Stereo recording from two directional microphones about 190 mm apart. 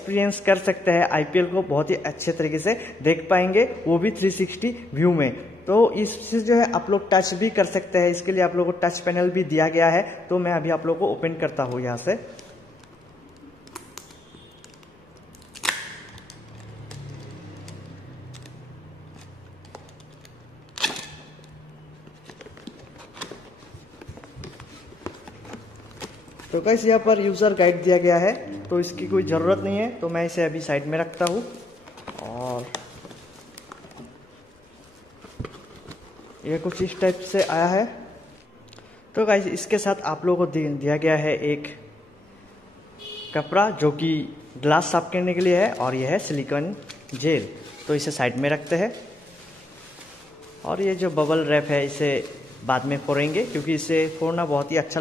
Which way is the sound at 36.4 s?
5° left (ahead or behind).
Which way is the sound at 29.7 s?
10° right (ahead or behind).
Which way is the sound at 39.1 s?
5° left (ahead or behind).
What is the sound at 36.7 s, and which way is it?
A man's voice, 5° left (ahead or behind).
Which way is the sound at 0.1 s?
10° left (ahead or behind).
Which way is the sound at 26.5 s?
30° left (ahead or behind).